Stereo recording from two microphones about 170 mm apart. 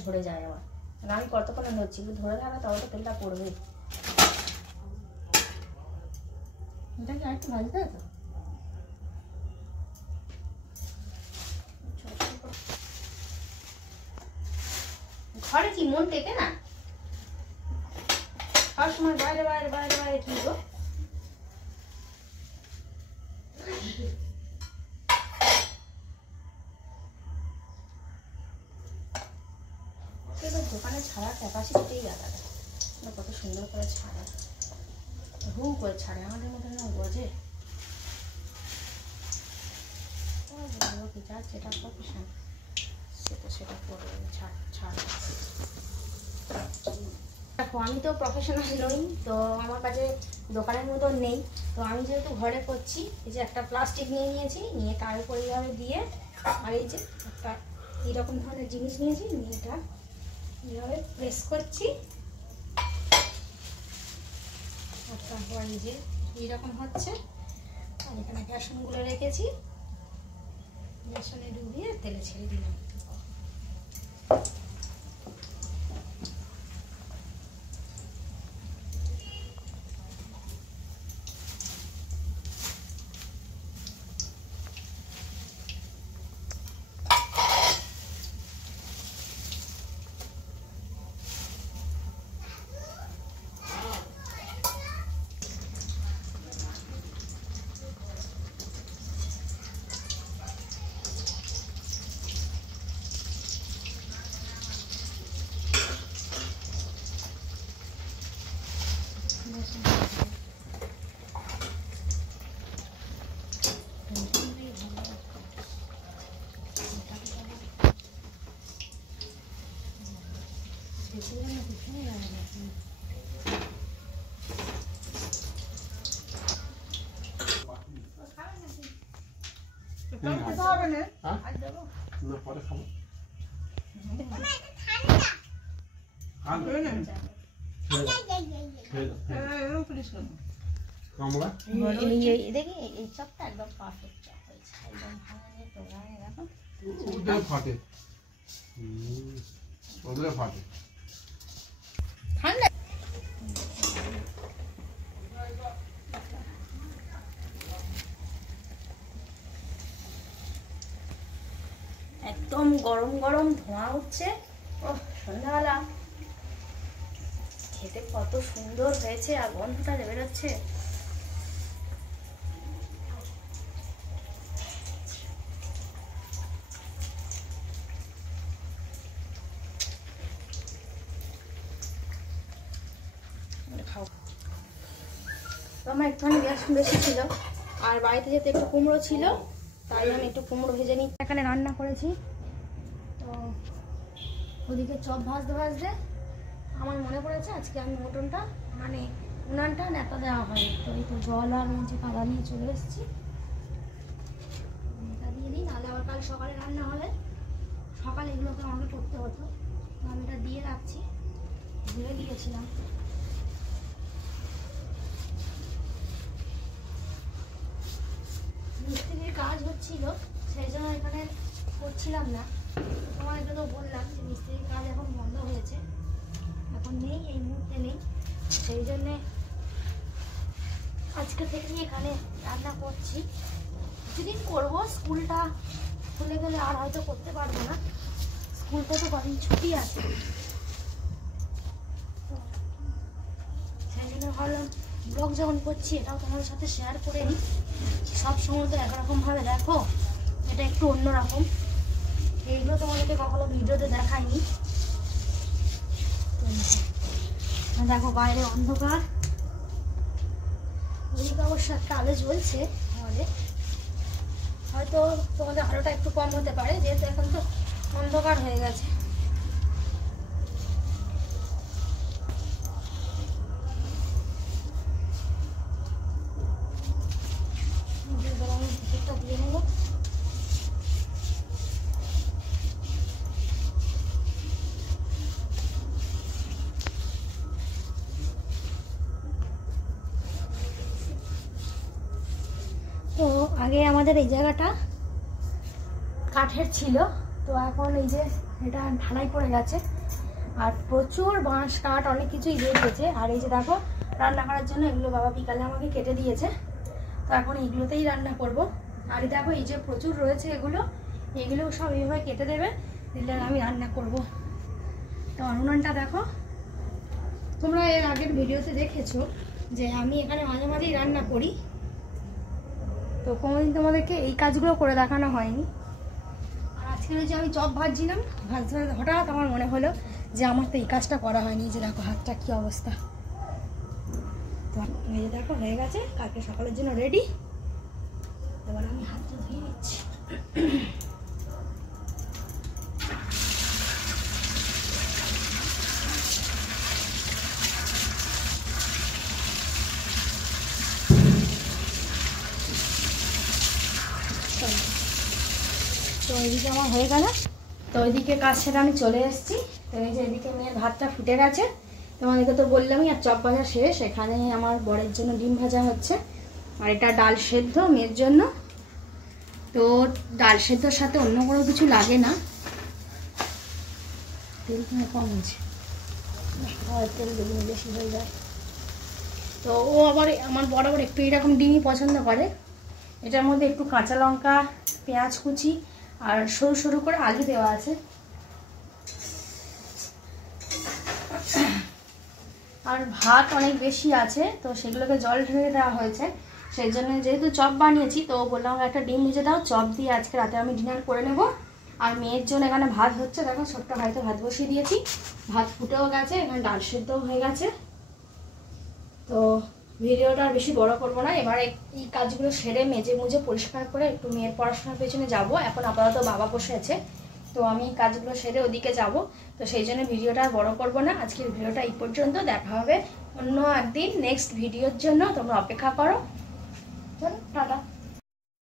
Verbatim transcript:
ঝরে যায় আমার। আমি কতক্ষণ নড়ছি, ধরে থাকা তাও তো তেলটা পড়বে। এটা কি আরেকটু ভাজতে হবে তো? ঘরে কি মন টেকে না, সবসময় বাইরে বাইরে বাইরে বাইরে কি গো। দোকানে ছাড়ার ক্যাপাসিটিটাই আলাদা, কত সুন্দর করে ছাড়া, হু করে ছাড়ে, আমাদের মধ্যে না বোঝে। যার যেটা প্রফেশন সেটা সেটা করে ছাড় ছাড়। দেখো আমি তো প্রফেশনাল নই, তো আমার কাছে দোকানের মতো নেই, তো আমি যেহেতু ঘরে করছি, এই যে একটা প্লাস্টিক নিয়ে নিয়েছি, নিয়ে তার উপর এইভাবে দিয়ে, আর এই যে একটা এইরকম ধরনের জিনিস নিয়েছি, নিয়ে এটা এইভাবে প্রেস করছি। তারপর এই যে এইরকম হচ্ছে, আর এখানে বেসনগুলো রেখেছি, বেসনে ডুবিয়ে তেলে ছেড়ে দিলাম। দেখি এই চপটা একদম পারফেক্ট চপ হয়েছে, একদম ভাঙানি তো ভাঙে দেখো, ওটা ফাটে, ওটা ফাটে ঠান্ডা। একদম গরম গরম ধোঁয়া উঠছে, ও সন্ধ্যাবেলা খেতে কত সুন্দর হয়েছে, আর গন্ধটা বেরোচ্ছে। তো আমার একটুখানি গ্যাস বেশি ছিল, আর বাড়িতে যেতে একটু কুমড়ো ছিল, তাই আমি একটু কুমড়ো ভেজে নিই। এখানে রান্না করেছি, তো ওদিকে চপ ভাজতে ভাজতে আমার মনে পড়েছে আজকে আমি মটনটা মানে উনানটা নেতা দেওয়া হয়, তো এই তো জল আর যে কাদা নিয়ে চলে এসেছি, নেতা দিয়ে দিই, নাহলে আবার কাল সকালে রান্না হলে সকালে এগুলো তো আমাকে করতে হতো, তো আমি এটা দিয়ে রাখছি, ভুলে গিয়েছিলাম। মিস্ত্রির কাজ হচ্ছিল, সেই জন্য এখানে করছিলাম না। তোমাকে তো বললাম যে মিস্ত্রির কাজ এখন বন্ধ হয়েছে, এখন নেই, এই মুহূর্তে নেই। সেই জন্যে আজকে থেকেই এখানে রান্না করছি। কিছুদিন করবো, স্কুলটা খুলে গেলে আর হয়তো করতে পারবো না। স্কুলটা তো কদিন ছুটি আছে, সেই জন্য ভাবলাম ব্লগ যখন করছি এটাও তোমাদের সাথে শেয়ার করে নিই। সব সময় তো একরকমভাবে দেখো, এটা একটু অন্যরকম। এইগুলো তোমাদেরকে কখনো ভিডিওতে দেখায়নি। দেখো বাইরে অন্ধকার, ওইদিকে অবশ্য একটা আলো জ্বলছে আমাদের, হয়তো তোমাদের আলোটা একটু কম হতে পারে যেহেতু এখন তো অন্ধকার হয়ে গেছে। দিয়ে নেব। তো আগে আমাদের এই জায়গাটা কাঠের ছিল, তো এখন এই যে এটা ঢালাই পড়ে গেছে, আর প্রচুর বাঁশ কাঠ অনেক কিছুই বেরিয়েছে। আর এই যে দেখো রান্না করার জন্য এগুলো বাবা বিকালে আমাকে কেটে দিয়েছে, তো এখন এগুলোতেই রান্না করব। আর দেখো এই যে প্রচুর রয়েছে এগুলো, এগুলো সব এইভাবে কেটে দেবে, দিলে আমি রান্না করব। তো উনুনটা দেখো, তোমরা এর আগের ভিডিওতে দেখেছো যে আমি এখানে মাঝে মাঝেই রান্না করি, তো কোনোদিন তোমাদেরকে এই কাজগুলো করে দেখানো হয়নি। আর আজকে যে আমি চপ ভাজছিলাম, ভাজতে ভাজতে হঠাৎ আমার মনে হলো যে আমার তো এই কাজটা করা হয়নি। যে দেখো হাতটা কী অবস্থা, তো এই যে দেখো হয়ে গেছে, কালকে সকালের জন্য রেডি। এবার আমি হাতটা ধুয়ে নিচ্ছি। তো এইদিকে আমার হয়ে গেল, তো ওইদিকে কাজ সেটা আমি চলে এসেছি। তো এই যে এদিকে মেয়ের ভাতটা ফুটে গেছে, তোমাদেরকে তো বললামই। আর চপ ভাজা শেষ, এখানে আমার বরের জন্য ডিম ভাজা হচ্ছে, আর এটা ডাল সেদ্ধ মেয়ের জন্য। তো ডাল সেদ্ধর সাথে অন্য কোনো কিছু লাগে না, তেল কম আছে, তেল বেশি বেশি হয়ে যায়। তো ও আবার আমার বরাবর একটু এরকম ডিমই পছন্দ করে। এটার মধ্যে একটু কাঁচা লঙ্কা, পেঁয়াজ কুচি আর সরু সরু করে আলু দেওয়া আছে। আর ভাত অনেক বেশি আছে, তো সেগুলোকে জল ঢেলে দেওয়া হয়েছে। সেই জন্য যেহেতু চপ বানিয়েছি, তো বললাম একটা ডিম ভেজে দাও, চপ দিয়ে আজকে রাতে আমি ডিনার করে নেব। আর মেয়ের জন্য এখানে ভাত হচ্ছে, দেখো ছোট্ট ভাইতে ভাত বসিয়ে দিয়েছি, ভাত ফুটেও গেছে, এখানে ডাল সেদ্ধও হয়ে গেছে। তো ভিডিওটা আর বেশি বড় করবো না, এবার এই কাজগুলো সেরে মেজে মুজে পরিষ্কার করে একটু মেয়ের পড়াশোনার পেছনে যাব। এখন আপাতত বাবা বসে আছে, তো আমি কাজগুলো সেরে ওদিকে যাব। তো সেই জন্য ভিডিওটা আর বড় করবো না, আজকের ভিডিওটা এই পর্যন্ত। দেখা হবে অন্য একদিন নেক্সট ভিডিওর জন্য, তোমরা অপেক্ষা করো। চলো টাটা।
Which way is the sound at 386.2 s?
5° left (ahead or behind).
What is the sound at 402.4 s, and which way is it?
A woman's voice, 10° right (ahead or behind).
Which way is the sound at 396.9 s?
5° right (ahead or behind).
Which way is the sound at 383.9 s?
5° right (ahead or behind).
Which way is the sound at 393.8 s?
15° right (ahead or behind).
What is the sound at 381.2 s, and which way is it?
Speech, 60° right (ahead or behind).